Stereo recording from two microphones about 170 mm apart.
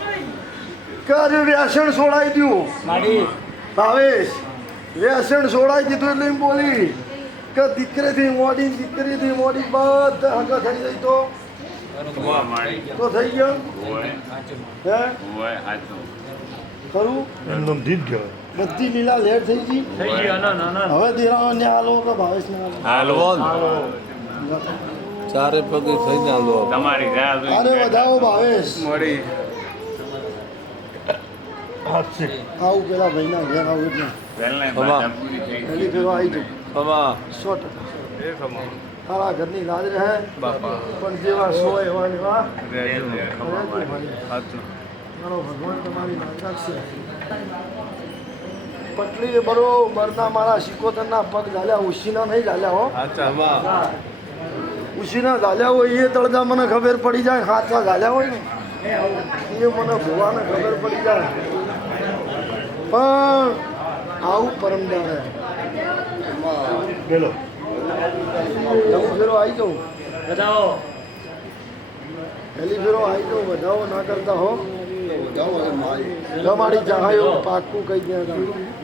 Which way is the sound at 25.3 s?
30° right (ahead or behind).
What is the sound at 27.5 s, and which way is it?
A man's voice, 50° left (ahead or behind).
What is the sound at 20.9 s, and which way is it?
Speech, 50° left (ahead or behind).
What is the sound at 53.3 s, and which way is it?
A man's voice, 55° right (ahead or behind).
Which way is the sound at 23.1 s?
20° right (ahead or behind).